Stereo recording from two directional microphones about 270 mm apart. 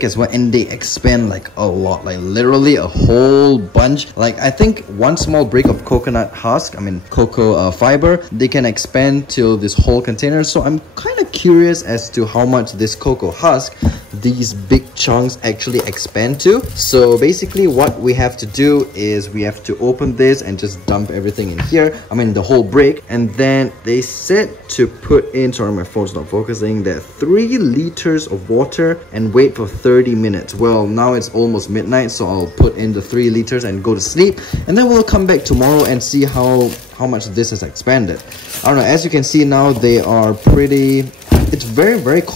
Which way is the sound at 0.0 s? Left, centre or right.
Centre.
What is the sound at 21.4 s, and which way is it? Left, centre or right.
Speech, centre.